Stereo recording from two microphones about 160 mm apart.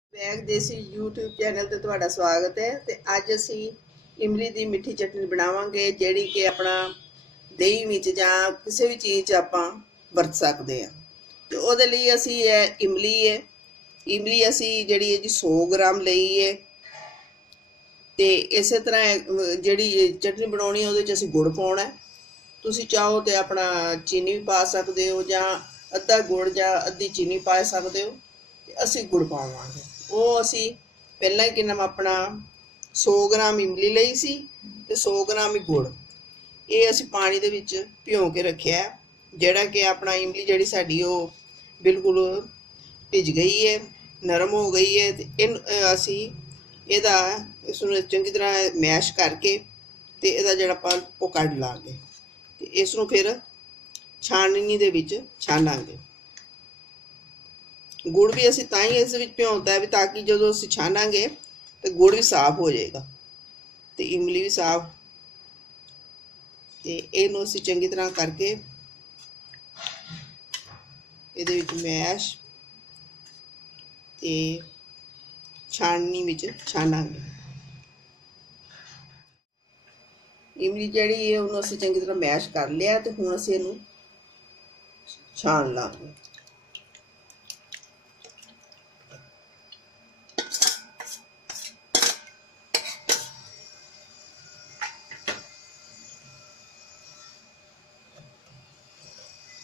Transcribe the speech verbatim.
ਵੈਗ ਦੇਸੀ YouTube channel ਤੇ ਤੁਹਾਡਾ ਸਵਾਗਤ ਹੈ। ਤੇ ਅੱਜ ਅਸੀਂ ਇਮਲੀ ਦੀ ਮਿੱਠੀ ਚਟਨੀ ਬਣਾਵਾਂਗੇ ਜਿਹੜੀ ਕਿ ਆਪਣਾ ਦਹੀਂ ਵਿੱਚ ਜਾਂ ਕਿਸੇ ਵੀ ਚੀਜ਼ 'ਚ ਆਪਾਂ ਵਰਤ ਸਕਦੇ ਹਾਂ। ਤੇ ਉਹਦੇ ਲਈ ਅਸੀਂ ਇਹ ਇਮਲੀ ਹੈ ਇਮਲੀ ਅਸੀਂ ਜਿਹੜੀ ਹੈ ਜੀ सौ ग्राम ਲਈ ਹੈ। ਤੇ ਇਸੇ ਤਰ੍ਹਾਂ ਜਿਹੜੀ ਚਟਨੀ ਬਣਾਉਣੀ ਉਹਦੇ 'ਚ ਅਸੀਂ ਗੁੜ ਪਾਉਣਾ ਹੈ। ਤੁਸੀਂ ਚਾਹੋ ਤੇ ਆਪਣਾ ਚੀਨੀ ਵੀ ਪਾ ਸਕਦੇ ਹੋ ਜਾਂ ਅੱਧਾ ਗੁੜ ਜਾਂ ਅੱਧੀ ਚੀਨੀ ਪਾ ਸਕਦੇ ਹੋ। ਤੇ ਅਸੀਂ ਗੁੜ ਪਾਵਾਂਗੇ। ਉਹ ਅਸੀਂ ਪਹਿਲਾਂ ਹੀ ਕਿੰਨਾ ਆਪਣਾ सौ ग्राम इमली ਲਈ ਸੀ ਤੇ सौ ग्राम ਹੀ ਗੁੜ ਇਹ ਅਸੀਂ ਪਾਣੀ ਦੇ ਵਿੱਚ ਭਿਓ ਕੇ ਰੱਖਿਆ ਜਿਹੜਾ ਕਿ ਆਪਣਾ ਇਮਲੀ ਜਿਹੜੀ ਸਾਡੀ ਉਹ ਬਿਲਕੁਲ ਭਿੱਜ ਗਈ ਹੈ ਨਰਮ ਹੋ ਗਈ ਹੈ। ਤੇ ਇਹ ਅਸੀਂ ਇਹਦਾ ਇਸ ਨੂੰ ਚੰਗੀ ਤਰ੍ਹਾਂ ਮੈਸ਼ ਕਰਕੇ ਤੇ ਇਹਦਾ ਜਿਹੜਾ ਪਲਪ ਉਹ ਕੱਢ ਲਾਂਗੇ ਤੇ ਇਸ ਨੂੰ ਫਿਰ ਛਾਣਨੀ ਦੇ ਵਿੱਚ ਛਾਣਾਂਗੇ। गुड़ भी असी तां ही इस विच भਿਉਂਦਾ है ताकि जो असी छानांगे तो गुड़ भी साफ हो जाएगा तो इमली भी साफ। तो इहनूं असी चंगी तरह करके इहदे विच मैश ते छाननी विच छानांगे। इमली जिहड़ी है उहनूं असी चंगी तरह मैश कर लिया तो हुण असी इहनूं छान लांगे।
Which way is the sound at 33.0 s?
20° right (ahead or behind).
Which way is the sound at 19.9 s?
35° right (ahead or behind).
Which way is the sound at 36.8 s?
25° right (ahead or behind).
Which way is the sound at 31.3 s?
35° right (ahead or behind).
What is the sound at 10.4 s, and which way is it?
Speech, 35° right (ahead or behind).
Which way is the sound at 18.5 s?
40° right (ahead or behind).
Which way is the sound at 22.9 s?
30° right (ahead or behind).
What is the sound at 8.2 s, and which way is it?
Speech, 25° right (ahead or behind).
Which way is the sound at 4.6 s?
25° right (ahead or behind).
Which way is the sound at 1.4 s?
25° right (ahead or behind).